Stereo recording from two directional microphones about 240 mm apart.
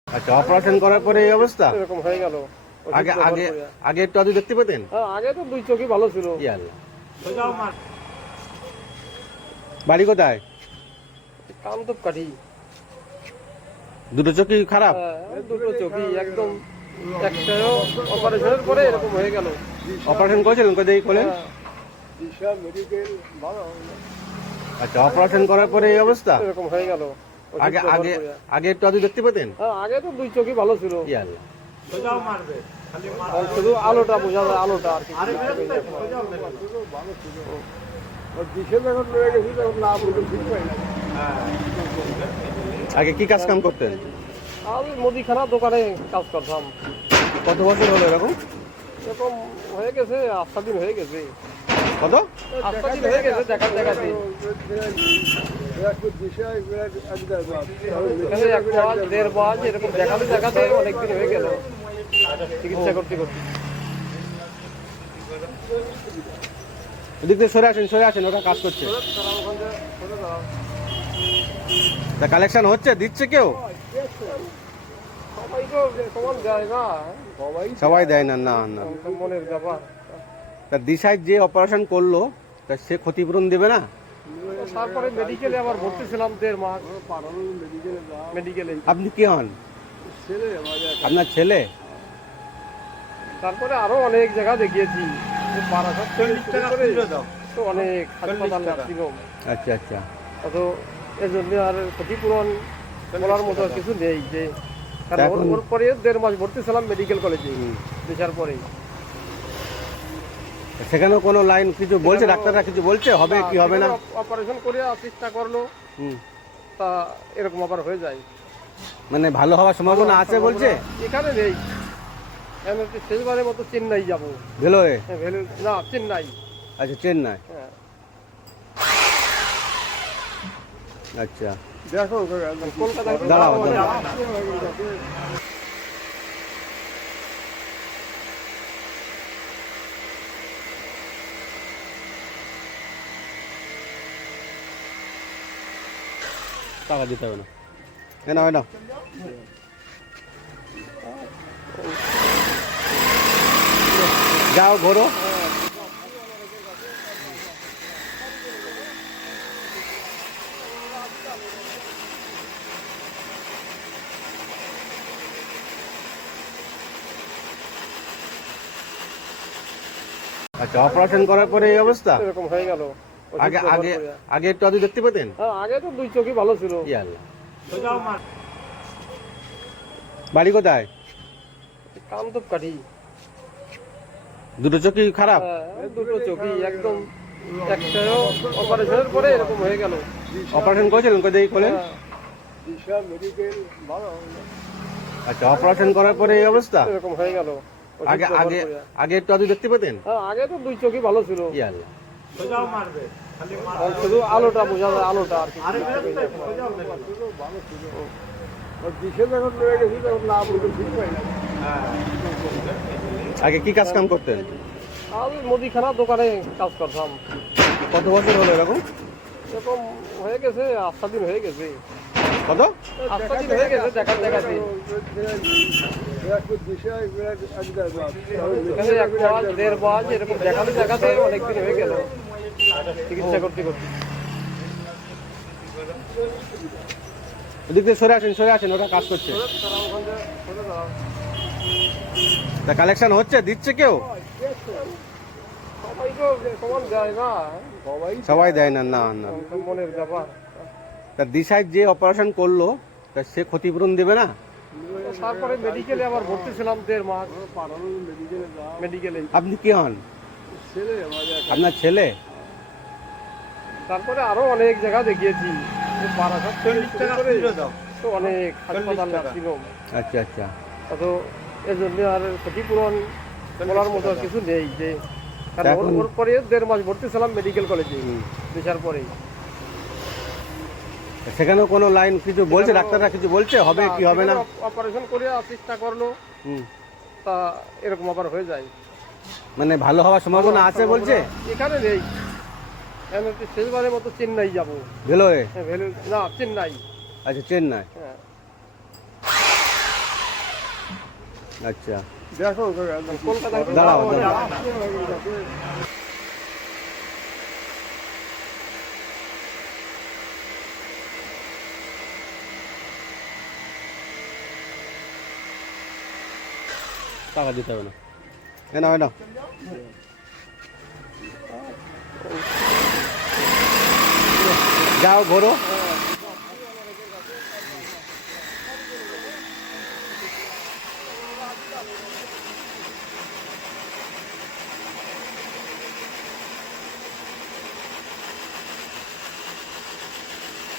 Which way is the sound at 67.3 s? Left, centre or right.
Left.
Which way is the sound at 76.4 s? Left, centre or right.
Centre.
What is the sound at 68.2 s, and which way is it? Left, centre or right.
Speech, left.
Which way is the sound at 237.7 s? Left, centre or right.
Left.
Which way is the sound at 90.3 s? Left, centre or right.
Centre.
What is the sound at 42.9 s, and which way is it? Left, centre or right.
A man's voice, left.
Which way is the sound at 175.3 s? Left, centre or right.
Centre.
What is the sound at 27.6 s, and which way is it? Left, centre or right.
A man's voice, left.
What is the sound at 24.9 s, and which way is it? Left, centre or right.
A man's voice, left.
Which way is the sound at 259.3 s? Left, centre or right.
Left.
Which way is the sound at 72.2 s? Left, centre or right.
Left.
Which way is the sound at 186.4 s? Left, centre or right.
Centre.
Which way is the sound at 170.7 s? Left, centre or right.
Left.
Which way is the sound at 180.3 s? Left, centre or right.
Left.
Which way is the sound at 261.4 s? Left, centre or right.
Left.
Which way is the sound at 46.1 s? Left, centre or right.
Centre.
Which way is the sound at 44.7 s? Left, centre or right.
Centre.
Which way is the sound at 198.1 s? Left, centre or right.
Left.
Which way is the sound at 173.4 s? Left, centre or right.
Left.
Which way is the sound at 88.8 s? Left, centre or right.
Left.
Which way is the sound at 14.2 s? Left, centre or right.
Left.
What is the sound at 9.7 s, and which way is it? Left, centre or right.
A man's voice, left.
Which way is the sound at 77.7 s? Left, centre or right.
Left.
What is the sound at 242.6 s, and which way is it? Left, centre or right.
Speech, left.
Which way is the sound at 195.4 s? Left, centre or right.
Left.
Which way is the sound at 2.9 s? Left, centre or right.
Left.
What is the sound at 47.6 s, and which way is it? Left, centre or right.
Speech, left.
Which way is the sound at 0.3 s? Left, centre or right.
Left.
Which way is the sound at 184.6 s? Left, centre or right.
Left.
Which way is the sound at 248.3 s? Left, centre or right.
Left.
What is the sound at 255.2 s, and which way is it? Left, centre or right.
Speech, centre.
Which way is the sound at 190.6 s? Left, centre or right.
Left.